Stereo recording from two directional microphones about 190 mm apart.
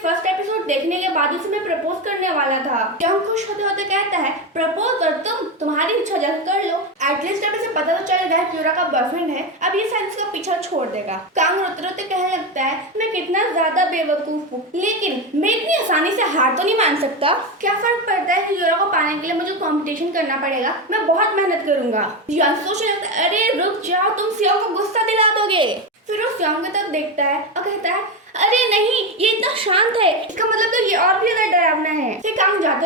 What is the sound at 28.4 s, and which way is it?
A woman's voice, 35° right (ahead or behind).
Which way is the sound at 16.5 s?
35° right (ahead or behind).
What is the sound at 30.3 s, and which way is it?
A woman's voice, 45° right (ahead or behind).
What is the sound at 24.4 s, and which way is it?
A woman's voice, 40° right (ahead or behind).